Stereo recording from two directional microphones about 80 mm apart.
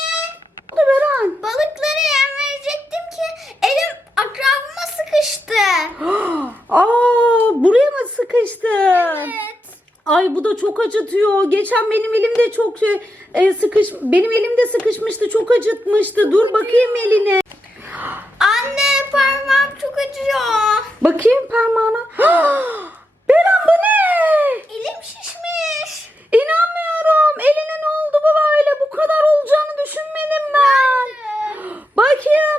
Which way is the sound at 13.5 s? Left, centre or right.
Centre.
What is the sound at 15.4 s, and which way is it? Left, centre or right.
A woman's voice, centre.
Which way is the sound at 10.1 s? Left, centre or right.
Centre.